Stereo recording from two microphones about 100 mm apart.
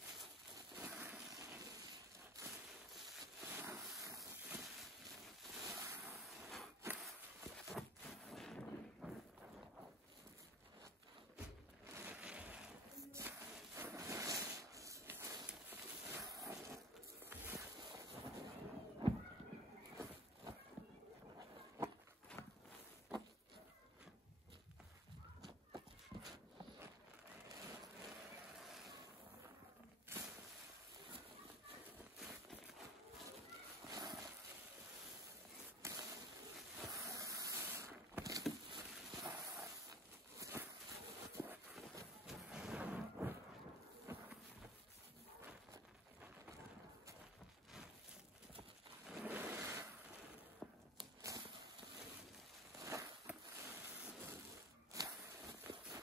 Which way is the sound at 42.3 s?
5° right (ahead or behind).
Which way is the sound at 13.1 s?
25° right (ahead or behind).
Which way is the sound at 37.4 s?
30° right (ahead or behind).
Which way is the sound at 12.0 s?
10° right (ahead or behind).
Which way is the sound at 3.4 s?
25° right (ahead or behind).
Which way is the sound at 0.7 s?
20° right (ahead or behind).